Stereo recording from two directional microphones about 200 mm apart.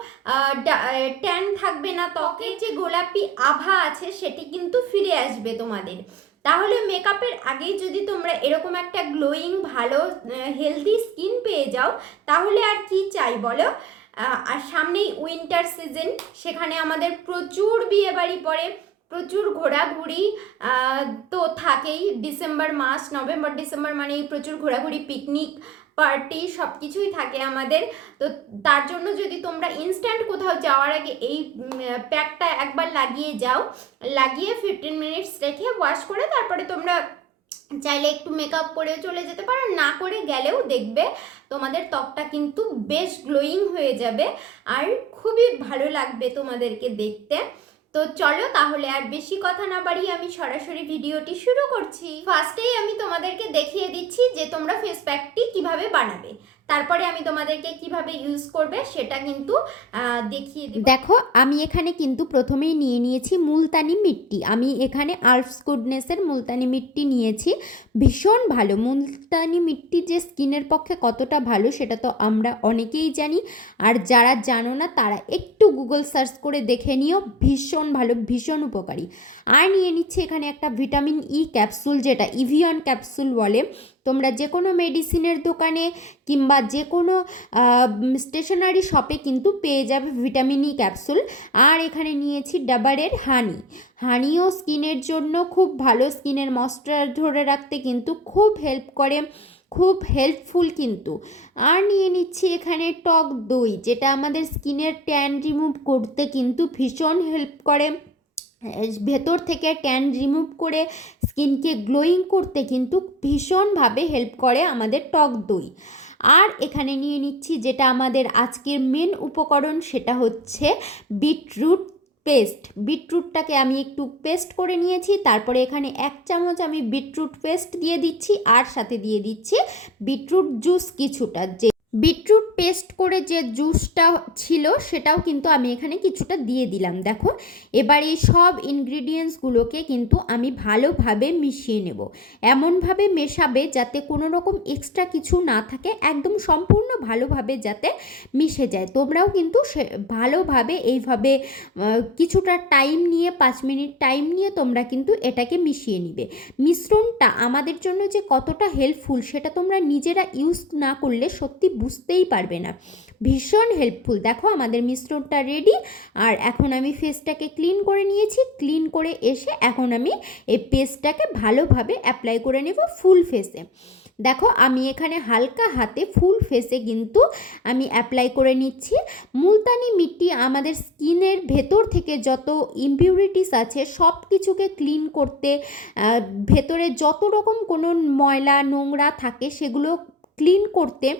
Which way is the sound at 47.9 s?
5° right (ahead or behind).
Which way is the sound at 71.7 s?
40° left (ahead or behind).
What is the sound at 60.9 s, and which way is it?
A woman's voice, 40° left (ahead or behind).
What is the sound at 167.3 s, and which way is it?
A woman's voice, 45° left (ahead or behind).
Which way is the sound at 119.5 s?
35° left (ahead or behind).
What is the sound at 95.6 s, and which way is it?
A woman's voice, 35° left (ahead or behind).